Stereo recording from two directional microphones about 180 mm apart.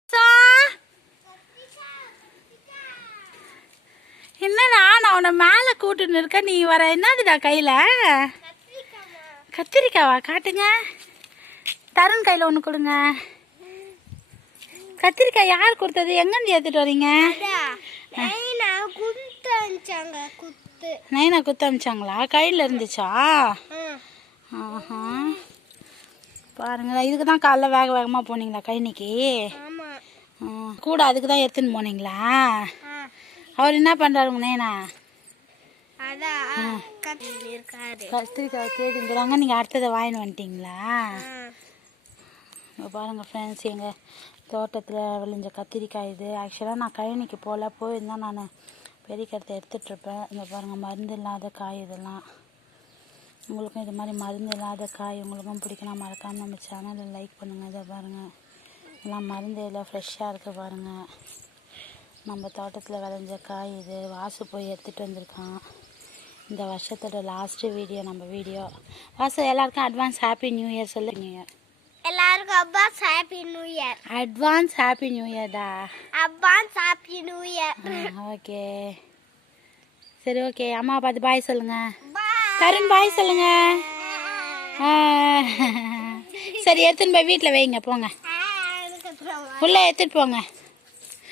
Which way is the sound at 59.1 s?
10° left (ahead or behind).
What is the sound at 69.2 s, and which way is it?
A child's voice, centre (ahead or behind).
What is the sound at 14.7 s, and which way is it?
Speech, 10° right (ahead or behind).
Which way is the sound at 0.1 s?
Centre (ahead or behind).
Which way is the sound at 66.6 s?
5° left (ahead or behind).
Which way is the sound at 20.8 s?
5° left (ahead or behind).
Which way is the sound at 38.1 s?
20° left (ahead or behind).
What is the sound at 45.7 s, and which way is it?
Speech, 10° left (ahead or behind).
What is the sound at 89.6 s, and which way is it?
A child's voice, centre (ahead or behind).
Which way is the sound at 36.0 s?
15° right (ahead or behind).